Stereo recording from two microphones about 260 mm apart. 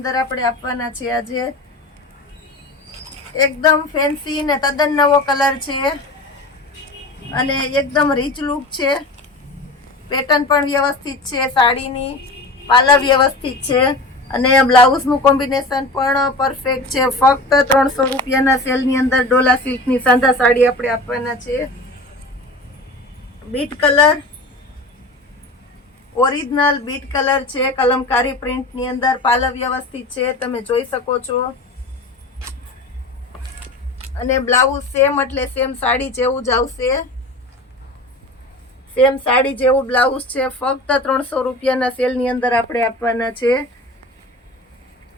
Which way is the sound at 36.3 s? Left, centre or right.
Centre.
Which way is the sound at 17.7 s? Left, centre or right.
Centre.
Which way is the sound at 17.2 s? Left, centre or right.
Centre.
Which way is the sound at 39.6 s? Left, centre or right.
Centre.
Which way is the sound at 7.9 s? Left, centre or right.
Centre.